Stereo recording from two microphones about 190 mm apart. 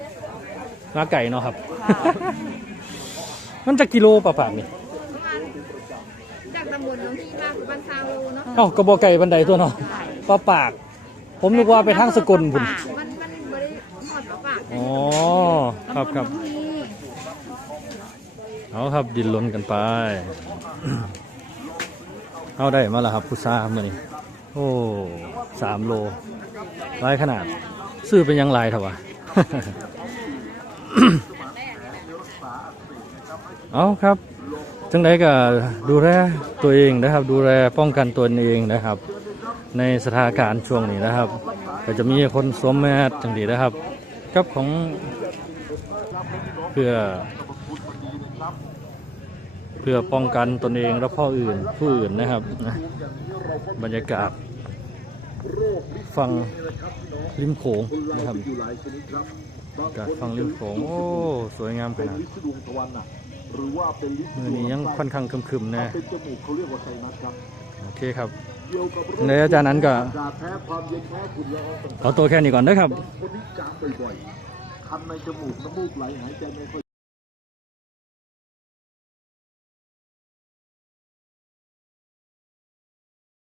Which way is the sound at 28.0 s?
Centre (ahead or behind).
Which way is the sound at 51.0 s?
15° right (ahead or behind).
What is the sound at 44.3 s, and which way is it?
Speech, 20° right (ahead or behind).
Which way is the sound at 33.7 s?
10° right (ahead or behind).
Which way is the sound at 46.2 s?
45° left (ahead or behind).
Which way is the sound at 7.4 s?
55° left (ahead or behind).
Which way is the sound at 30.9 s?
10° right (ahead or behind).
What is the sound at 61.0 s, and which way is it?
A man's voice, 10° right (ahead or behind).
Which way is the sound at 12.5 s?
5° left (ahead or behind).